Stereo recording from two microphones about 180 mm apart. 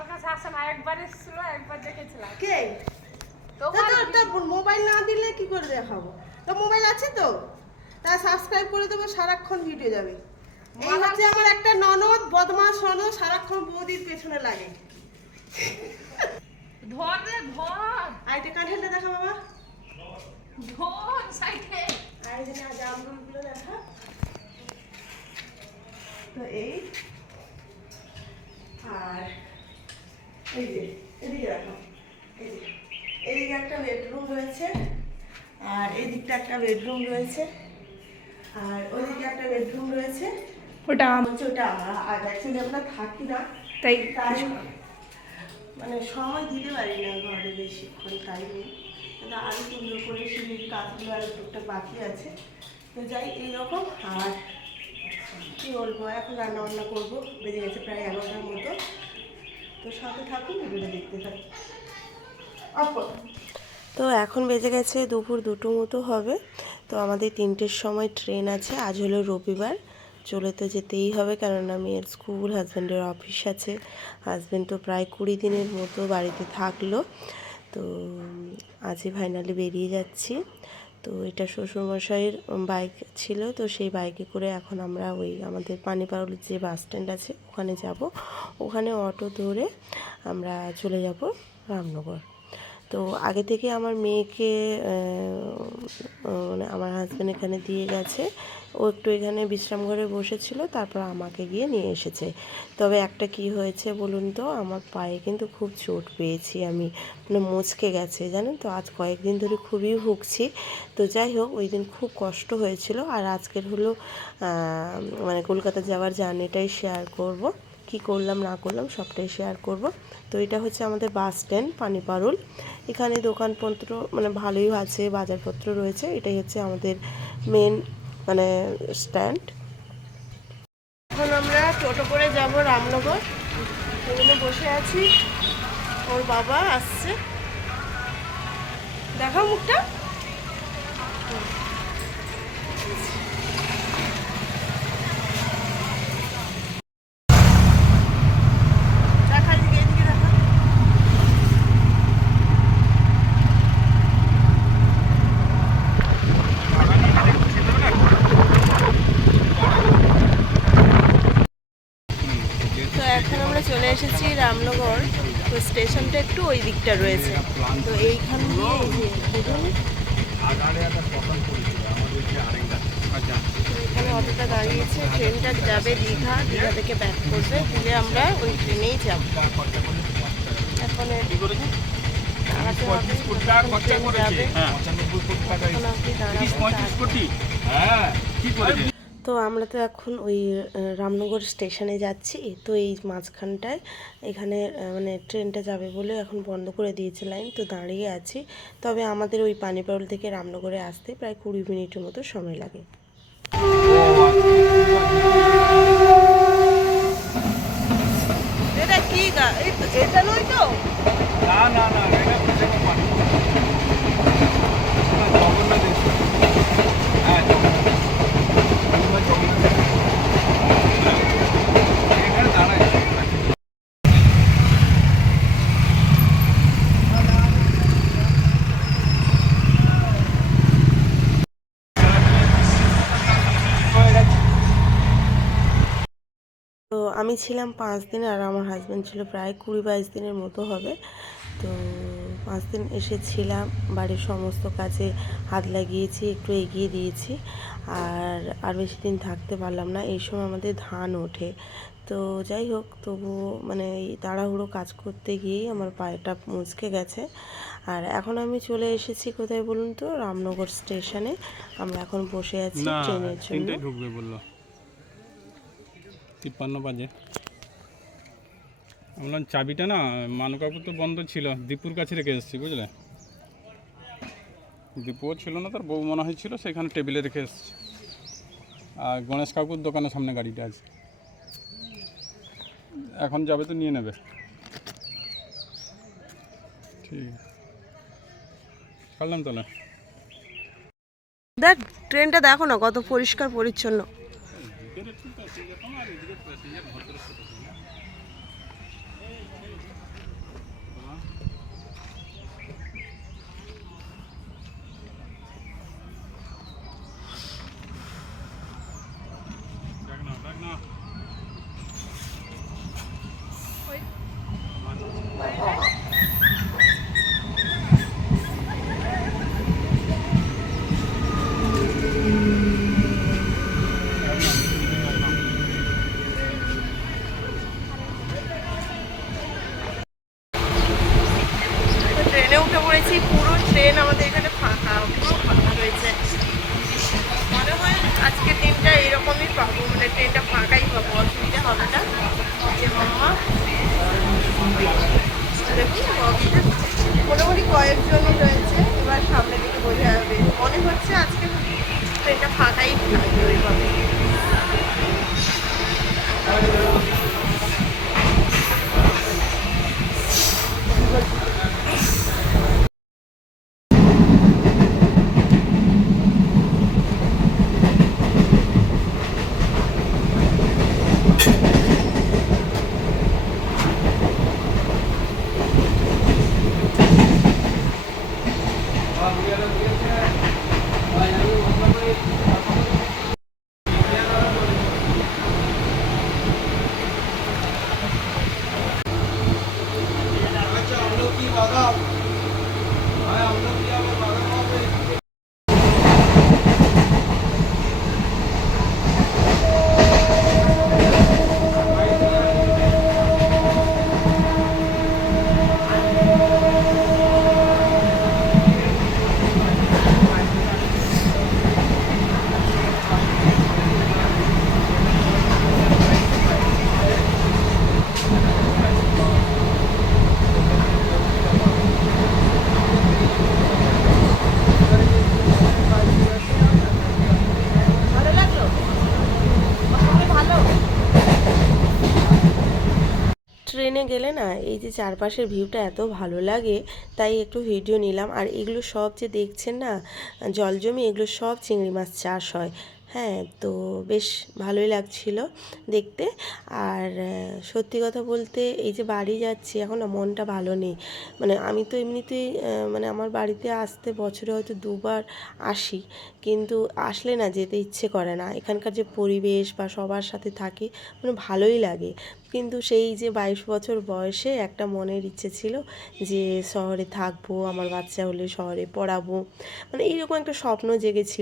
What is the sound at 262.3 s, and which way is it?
Speech, 10° left (ahead or behind).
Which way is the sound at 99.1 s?
10° left (ahead or behind).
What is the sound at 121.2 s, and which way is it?
Speech, 10° left (ahead or behind).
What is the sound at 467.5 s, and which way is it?
A woman's voice, 15° right (ahead or behind).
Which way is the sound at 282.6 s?
55° left (ahead or behind).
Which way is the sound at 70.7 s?
5° left (ahead or behind).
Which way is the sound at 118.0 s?
Centre (ahead or behind).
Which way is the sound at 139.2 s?
10° left (ahead or behind).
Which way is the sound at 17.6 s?
5° right (ahead or behind).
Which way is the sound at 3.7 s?
60° left (ahead or behind).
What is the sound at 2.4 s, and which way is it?
A woman's voice, 70° left (ahead or behind).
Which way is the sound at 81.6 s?
Centre (ahead or behind).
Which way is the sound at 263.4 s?
10° left (ahead or behind).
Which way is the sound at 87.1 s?
10° left (ahead or behind).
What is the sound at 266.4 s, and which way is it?
Speech, 40° left (ahead or behind).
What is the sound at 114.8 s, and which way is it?
Speech, centre (ahead or behind).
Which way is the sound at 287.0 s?
50° left (ahead or behind).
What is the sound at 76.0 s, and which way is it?
Speech, 15° right (ahead or behind).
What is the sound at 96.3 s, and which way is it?
Speech, centre (ahead or behind).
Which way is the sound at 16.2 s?
70° left (ahead or behind).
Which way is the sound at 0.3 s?
5° left (ahead or behind).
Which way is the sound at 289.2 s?
55° left (ahead or behind).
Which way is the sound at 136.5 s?
5° left (ahead or behind).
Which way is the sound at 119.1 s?
15° left (ahead or behind).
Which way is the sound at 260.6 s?
10° left (ahead or behind).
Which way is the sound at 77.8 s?
10° right (ahead or behind).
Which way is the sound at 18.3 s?
65° left (ahead or behind).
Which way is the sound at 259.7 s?
Centre (ahead or behind).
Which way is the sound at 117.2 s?
Centre (ahead or behind).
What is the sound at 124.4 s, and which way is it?
Speech, 15° left (ahead or behind).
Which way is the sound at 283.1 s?
40° left (ahead or behind).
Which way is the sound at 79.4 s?
5° left (ahead or behind).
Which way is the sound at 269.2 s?
60° left (ahead or behind).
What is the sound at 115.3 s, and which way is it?
Speech, 15° left (ahead or behind).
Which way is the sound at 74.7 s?
10° right (ahead or behind).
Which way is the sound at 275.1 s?
15° left (ahead or behind).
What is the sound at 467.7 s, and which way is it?
A woman's voice, 5° right (ahead or behind).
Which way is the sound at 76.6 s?
Centre (ahead or behind).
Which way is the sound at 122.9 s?
10° left (ahead or behind).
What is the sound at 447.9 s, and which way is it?
A woman's voice, centre (ahead or behind).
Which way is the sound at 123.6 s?
Centre (ahead or behind).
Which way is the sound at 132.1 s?
5° left (ahead or behind).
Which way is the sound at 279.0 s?
20° left (ahead or behind).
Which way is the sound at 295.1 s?
40° right (ahead or behind).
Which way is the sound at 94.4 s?
10° left (ahead or behind).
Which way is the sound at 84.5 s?
10° right (ahead or behind).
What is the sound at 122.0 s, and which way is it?
Speech, 5° right (ahead or behind).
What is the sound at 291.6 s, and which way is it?
Speech, 15° right (ahead or behind).